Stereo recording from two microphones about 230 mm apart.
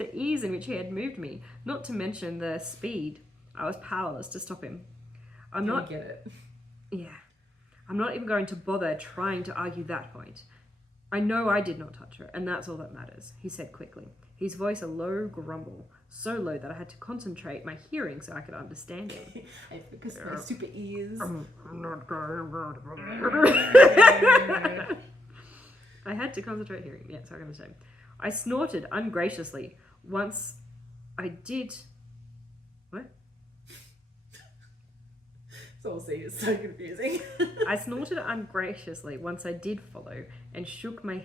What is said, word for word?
the ease in which he had moved me, not to mention the speed. I was powerless to stop him. I'm not... get it. Yeah. I'm not even going to bother trying to argue that point. I know I did not touch her, and that's all that matters, he said quickly, his voice a low grumble, so low that I had to concentrate my hearing so I could understand him. Because of my super ears. I'm not going to... I had to concentrate hearing. Yeah, so I can understand. I snorted ungraciously. Once I did... What? So see, it's so confusing. I snorted ungraciously once I did follow and shook my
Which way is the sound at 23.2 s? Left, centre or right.
Centre.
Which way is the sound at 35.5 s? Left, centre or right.
Right.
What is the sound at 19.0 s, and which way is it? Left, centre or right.
Speech, right.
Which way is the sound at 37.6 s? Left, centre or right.
Centre.